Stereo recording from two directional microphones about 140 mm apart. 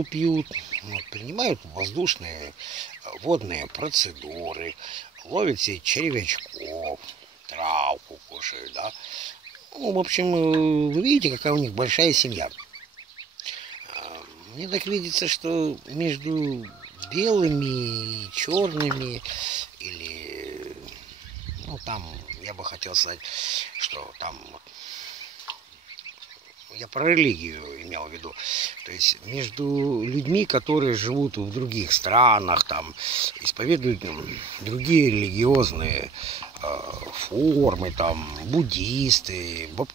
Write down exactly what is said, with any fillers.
Пьют, вот, принимают воздушные, водные процедуры, ловят себе червячков, травку кушают, да. Ну, в общем, вы видите, какая у них большая семья. Мне так видится, что между белыми и черными, или, ну, там, я бы хотел сказать, что там, я про религию имел в виду, то есть между людьми, которые живут в других странах, там, исповедуют другие религиозные э, формы, там, буддисты, баптисты,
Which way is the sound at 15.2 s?
55° right (ahead or behind).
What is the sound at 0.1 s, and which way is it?
Speech, 40° right (ahead or behind).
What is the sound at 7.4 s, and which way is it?
Speech, 60° right (ahead or behind).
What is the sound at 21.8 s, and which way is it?
Speech, 55° right (ahead or behind).